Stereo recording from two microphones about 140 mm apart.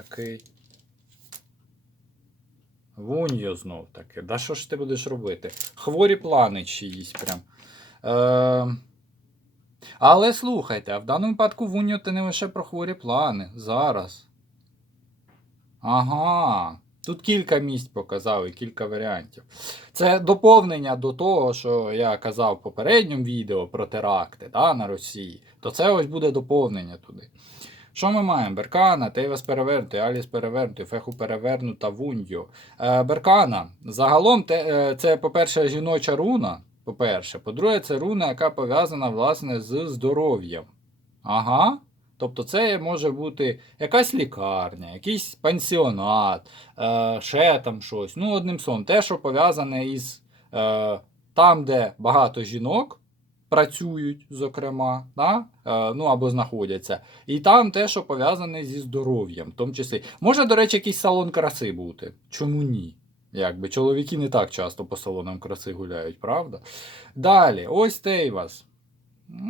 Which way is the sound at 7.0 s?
30° right (ahead or behind).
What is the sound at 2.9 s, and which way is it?
Speech, 20° right (ahead or behind).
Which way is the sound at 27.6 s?
45° right (ahead or behind).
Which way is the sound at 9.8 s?
30° right (ahead or behind).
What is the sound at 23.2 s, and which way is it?
Speech, 35° right (ahead or behind).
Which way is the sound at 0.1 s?
25° right (ahead or behind).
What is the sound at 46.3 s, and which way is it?
Speech, 35° right (ahead or behind).